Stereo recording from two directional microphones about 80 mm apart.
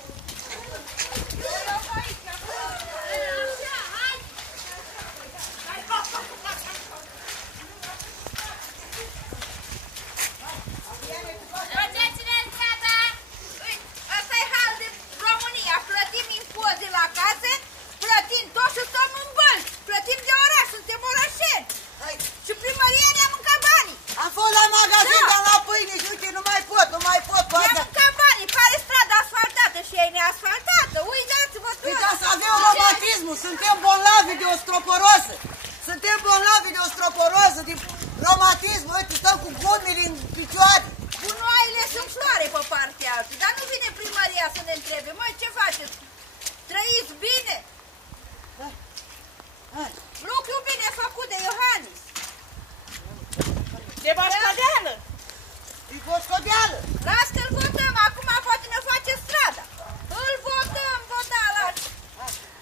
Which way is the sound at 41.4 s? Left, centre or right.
Left.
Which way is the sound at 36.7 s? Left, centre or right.
Left.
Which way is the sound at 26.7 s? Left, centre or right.
Left.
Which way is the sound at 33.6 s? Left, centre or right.
Left.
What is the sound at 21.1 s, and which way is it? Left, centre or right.
Children playing, left.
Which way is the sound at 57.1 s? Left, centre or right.
Left.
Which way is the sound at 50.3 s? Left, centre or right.
Left.